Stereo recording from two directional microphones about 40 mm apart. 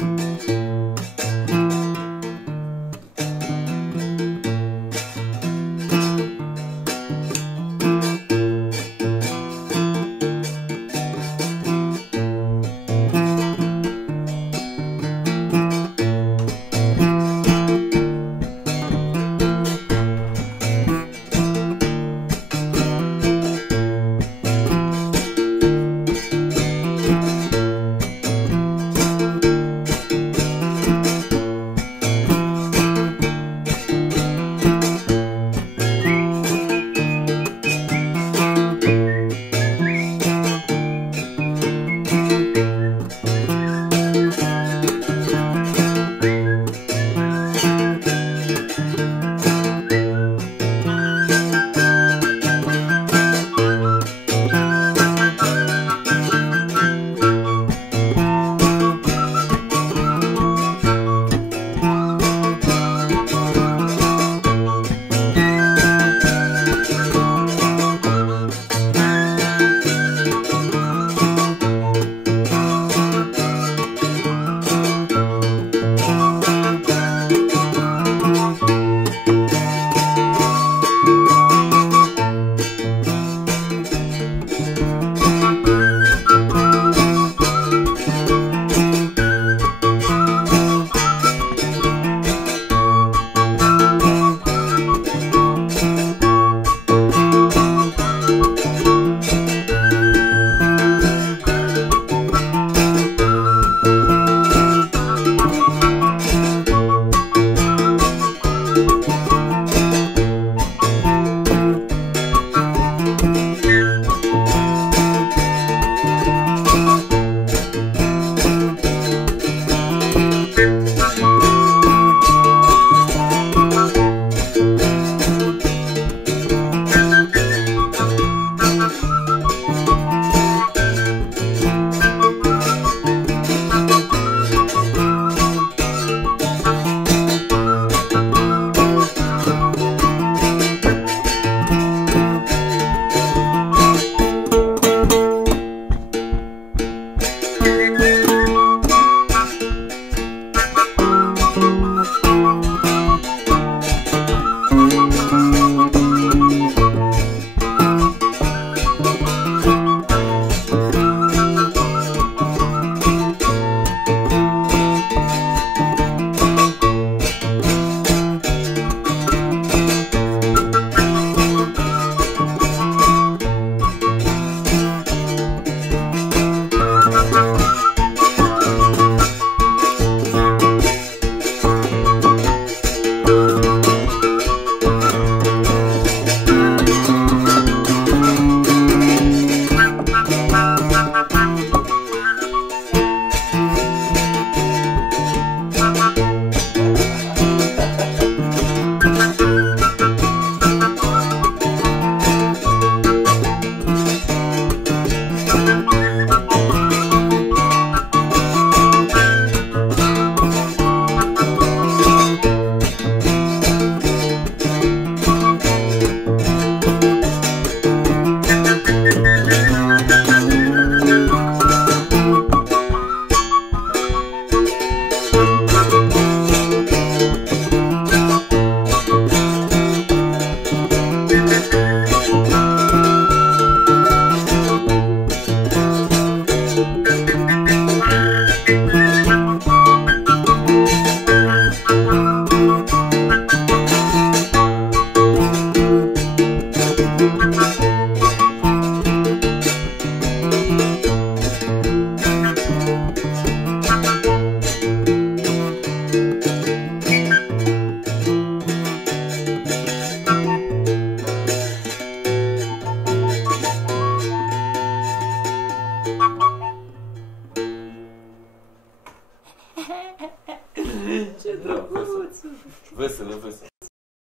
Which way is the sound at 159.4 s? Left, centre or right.
Right.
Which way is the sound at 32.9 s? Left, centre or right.
Centre.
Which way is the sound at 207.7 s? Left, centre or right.
Centre.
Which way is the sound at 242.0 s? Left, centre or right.
Right.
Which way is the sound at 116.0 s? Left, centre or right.
Centre.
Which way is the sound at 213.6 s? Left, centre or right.
Centre.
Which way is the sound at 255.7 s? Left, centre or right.
Centre.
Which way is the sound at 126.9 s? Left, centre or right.
Centre.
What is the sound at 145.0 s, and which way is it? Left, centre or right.
Music, right.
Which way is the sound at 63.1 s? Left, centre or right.
Centre.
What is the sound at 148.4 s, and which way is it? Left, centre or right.
Music, left.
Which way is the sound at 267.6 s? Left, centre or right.
Centre.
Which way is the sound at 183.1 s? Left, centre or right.
Centre.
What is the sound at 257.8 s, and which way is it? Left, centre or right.
Music, centre.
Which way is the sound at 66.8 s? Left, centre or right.
Centre.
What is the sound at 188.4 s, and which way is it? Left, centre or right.
Music, centre.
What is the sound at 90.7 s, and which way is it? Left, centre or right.
Music, centre.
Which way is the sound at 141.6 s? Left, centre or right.
Right.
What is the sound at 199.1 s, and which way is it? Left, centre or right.
Music, left.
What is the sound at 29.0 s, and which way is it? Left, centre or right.
Music, centre.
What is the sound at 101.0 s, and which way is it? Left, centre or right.
Music, centre.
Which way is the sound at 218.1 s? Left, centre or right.
Right.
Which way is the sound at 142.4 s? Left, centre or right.
Centre.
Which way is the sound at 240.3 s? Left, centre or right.
Centre.